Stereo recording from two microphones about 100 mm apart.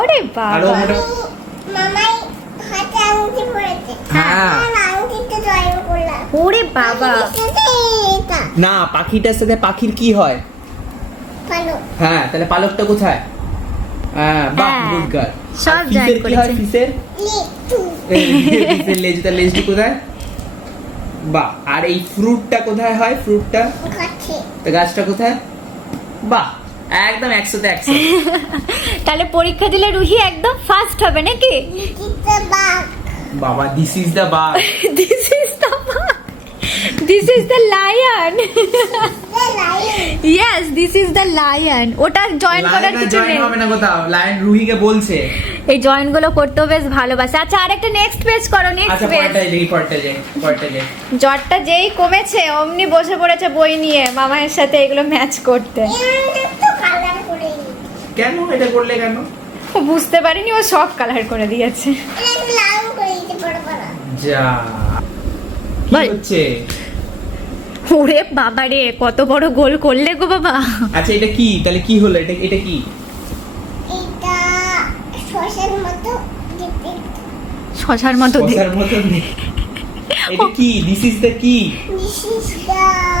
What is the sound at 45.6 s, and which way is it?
A woman's voice, 15° right (ahead or behind).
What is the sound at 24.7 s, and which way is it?
A woman's voice, 15° right (ahead or behind).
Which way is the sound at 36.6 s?
Centre (ahead or behind).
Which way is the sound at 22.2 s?
5° right (ahead or behind).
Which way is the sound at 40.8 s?
30° left (ahead or behind).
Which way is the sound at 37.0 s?
10° right (ahead or behind).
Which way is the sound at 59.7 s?
10° right (ahead or behind).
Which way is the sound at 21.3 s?
20° right (ahead or behind).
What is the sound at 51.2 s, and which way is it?
A woman's voice, 5° right (ahead or behind).